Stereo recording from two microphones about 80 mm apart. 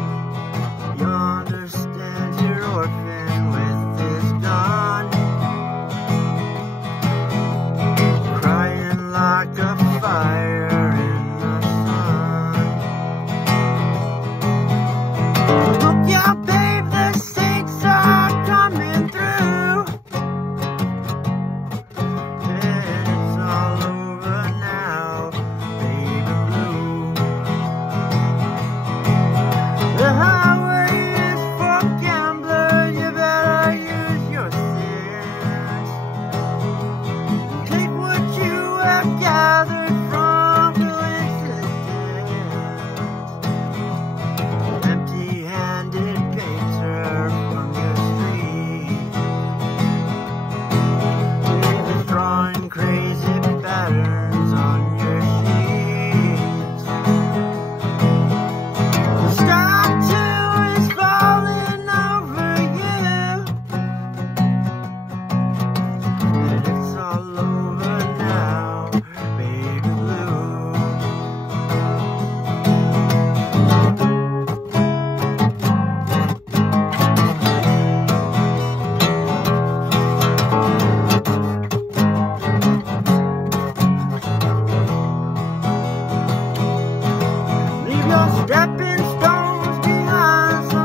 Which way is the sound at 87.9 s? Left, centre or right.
Right.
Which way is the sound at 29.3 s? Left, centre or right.
Right.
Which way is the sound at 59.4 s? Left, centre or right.
Right.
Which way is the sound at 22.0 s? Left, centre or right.
Right.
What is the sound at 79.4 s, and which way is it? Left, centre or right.
Music, right.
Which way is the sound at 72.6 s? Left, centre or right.
Right.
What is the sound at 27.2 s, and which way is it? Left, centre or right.
Music, right.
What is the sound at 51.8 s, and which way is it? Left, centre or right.
Music, right.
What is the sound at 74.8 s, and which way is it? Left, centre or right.
Music, right.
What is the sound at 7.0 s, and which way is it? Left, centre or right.
Music, right.